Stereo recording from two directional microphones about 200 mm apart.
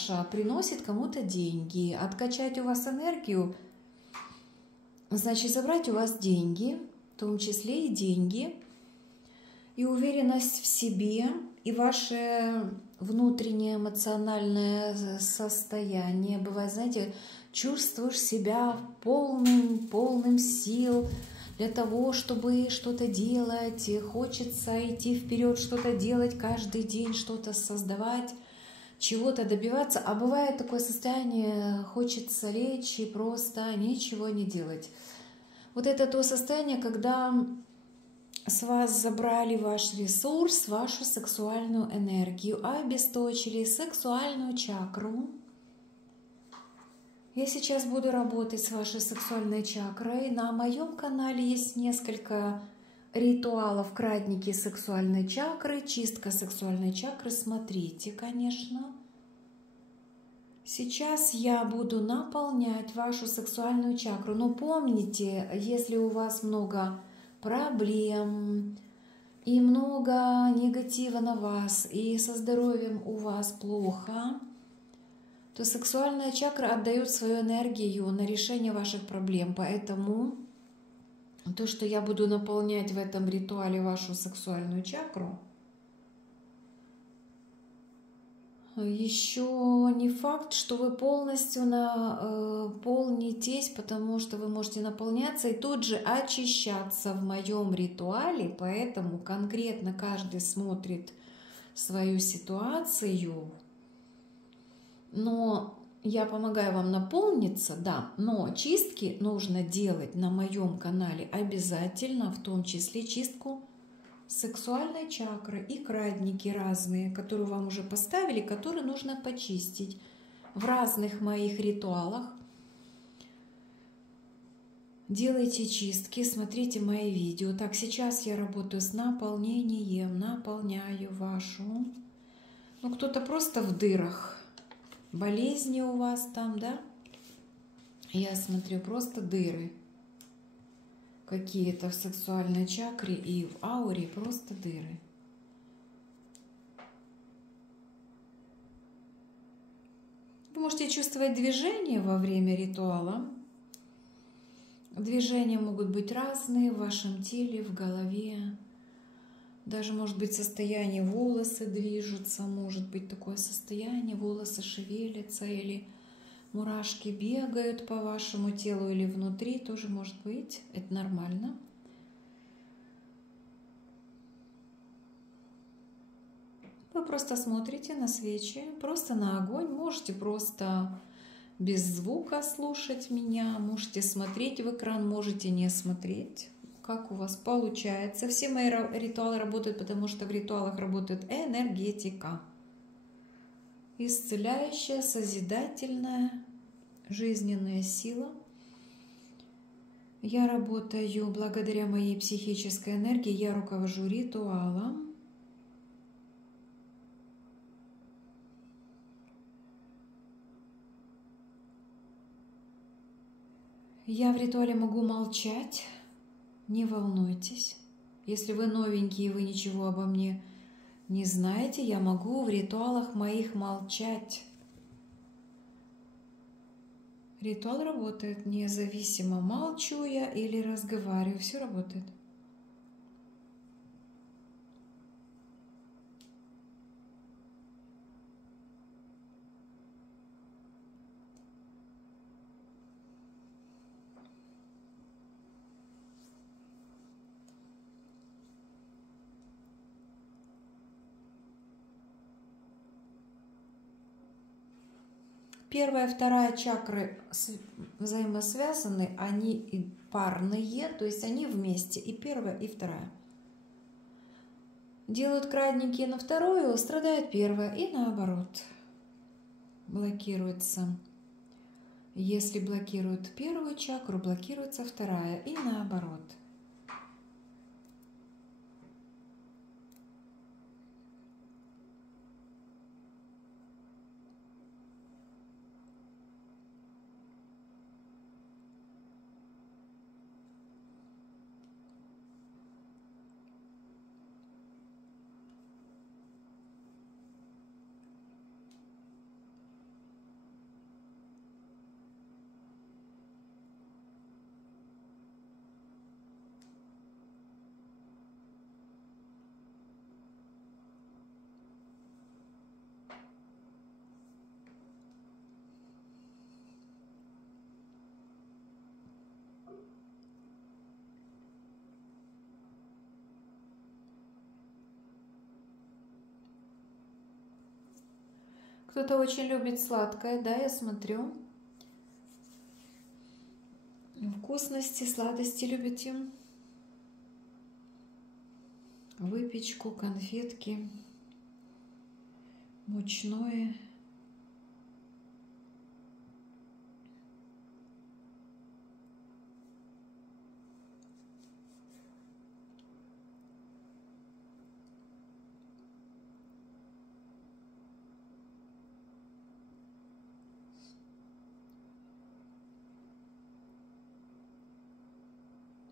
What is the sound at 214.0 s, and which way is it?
A woman's voice, 30° left (ahead or behind).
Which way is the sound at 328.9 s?
25° left (ahead or behind).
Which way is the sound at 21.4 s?
20° left (ahead or behind).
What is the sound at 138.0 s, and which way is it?
A woman's voice, 25° left (ahead or behind).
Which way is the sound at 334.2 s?
30° left (ahead or behind).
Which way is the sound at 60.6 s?
30° left (ahead or behind).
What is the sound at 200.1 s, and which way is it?
A woman's voice, 30° left (ahead or behind).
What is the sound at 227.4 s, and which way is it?
A woman's voice, 30° left (ahead or behind).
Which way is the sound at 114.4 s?
25° left (ahead or behind).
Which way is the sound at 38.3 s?
30° left (ahead or behind).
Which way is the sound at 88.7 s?
25° left (ahead or behind).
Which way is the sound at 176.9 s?
30° left (ahead or behind).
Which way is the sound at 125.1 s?
30° left (ahead or behind).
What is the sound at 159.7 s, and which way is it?
A woman's voice, 30° left (ahead or behind).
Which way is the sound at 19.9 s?
15° left (ahead or behind).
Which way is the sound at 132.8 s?
30° left (ahead or behind).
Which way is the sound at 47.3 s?
20° left (ahead or behind).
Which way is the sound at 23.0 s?
20° left (ahead or behind).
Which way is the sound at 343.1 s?
30° left (ahead or behind).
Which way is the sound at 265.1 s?
25° left (ahead or behind).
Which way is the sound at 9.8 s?
25° left (ahead or behind).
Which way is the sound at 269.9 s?
25° left (ahead or behind).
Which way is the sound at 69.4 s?
20° left (ahead or behind).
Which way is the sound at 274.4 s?
25° left (ahead or behind).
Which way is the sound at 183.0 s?
30° left (ahead or behind).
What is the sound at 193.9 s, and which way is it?
A woman's voice, 30° left (ahead or behind).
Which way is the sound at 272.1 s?
25° left (ahead or behind).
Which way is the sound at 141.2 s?
25° left (ahead or behind).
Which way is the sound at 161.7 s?
20° left (ahead or behind).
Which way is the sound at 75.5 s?
25° left (ahead or behind).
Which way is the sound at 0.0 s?
25° left (ahead or behind).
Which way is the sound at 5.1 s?
25° left (ahead or behind).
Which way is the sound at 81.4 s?
25° left (ahead or behind).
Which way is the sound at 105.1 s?
25° left (ahead or behind).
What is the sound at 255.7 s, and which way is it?
A woman's voice, 25° left (ahead or behind).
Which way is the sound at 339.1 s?
30° left (ahead or behind).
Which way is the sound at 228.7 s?
30° left (ahead or behind).